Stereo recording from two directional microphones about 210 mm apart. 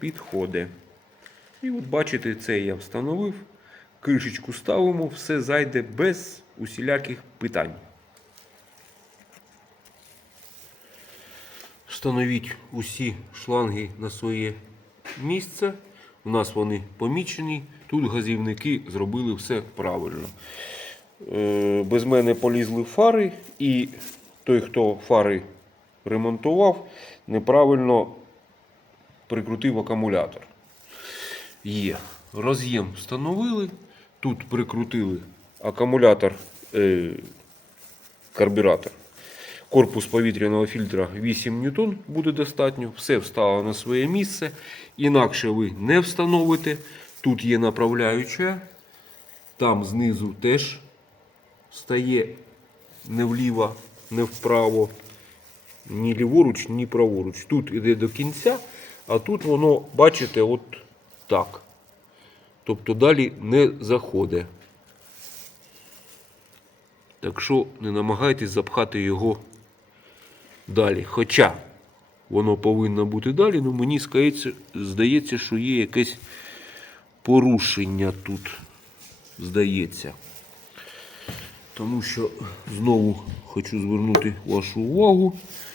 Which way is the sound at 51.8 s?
25° left (ahead or behind).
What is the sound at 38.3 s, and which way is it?
Speech, centre (ahead or behind).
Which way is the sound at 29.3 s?
5° left (ahead or behind).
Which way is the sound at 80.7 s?
Centre (ahead or behind).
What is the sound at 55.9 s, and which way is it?
Speech, 10° left (ahead or behind).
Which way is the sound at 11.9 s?
5° left (ahead or behind).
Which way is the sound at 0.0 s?
5° right (ahead or behind).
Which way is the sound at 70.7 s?
5° right (ahead or behind).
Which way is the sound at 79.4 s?
10° left (ahead or behind).